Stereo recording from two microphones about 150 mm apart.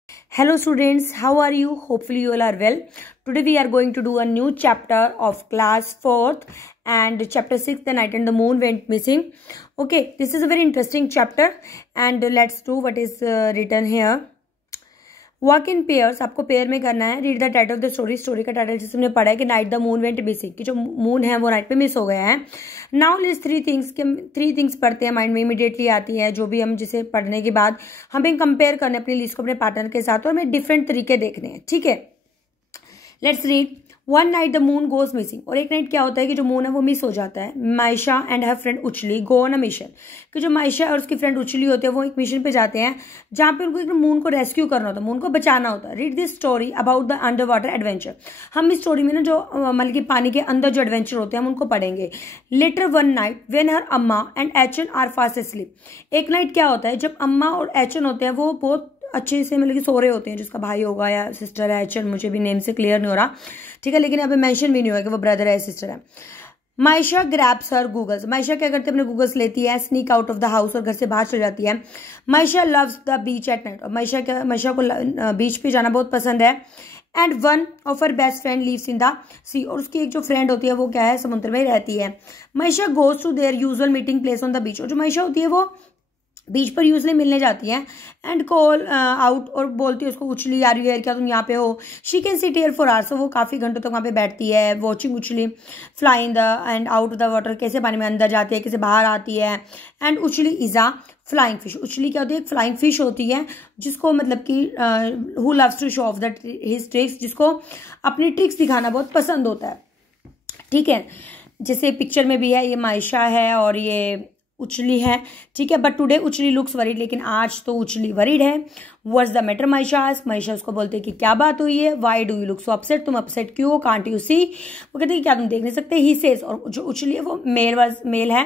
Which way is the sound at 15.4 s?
20° left (ahead or behind).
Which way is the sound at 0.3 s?
20° left (ahead or behind).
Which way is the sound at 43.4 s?
15° left (ahead or behind).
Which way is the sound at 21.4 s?
15° left (ahead or behind).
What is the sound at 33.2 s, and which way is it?
A woman's voice, 20° left (ahead or behind).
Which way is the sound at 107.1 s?
15° left (ahead or behind).